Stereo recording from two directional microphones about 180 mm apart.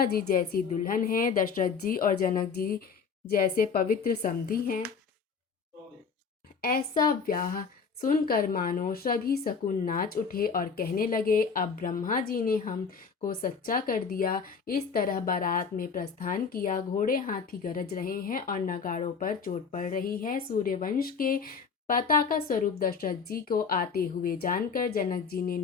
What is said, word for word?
जी जैसी दुल्हन हैं, दशरथ जी और जनक जी जैसे पवित्र समधी हैं। ऐसा ब्याह सुनकर मानो सभी शकुन नाच उठे और कहने लगे, अब ब्रह्मा जी ने हमको सच्चा कर दिया। इस तरह बारात में प्रस्थान किया। घोड़े हाथी गरज रहे हैं और नगाड़ों पर चोट पड़ रही है। सूर्यवंश के पताका स्वरूप दशरथ जी को आते हुए जानकर जनक जी ने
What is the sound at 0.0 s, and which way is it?
A woman's voice, 55° left (ahead or behind).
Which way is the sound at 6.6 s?
55° left (ahead or behind).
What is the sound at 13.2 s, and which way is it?
Speech, 50° left (ahead or behind).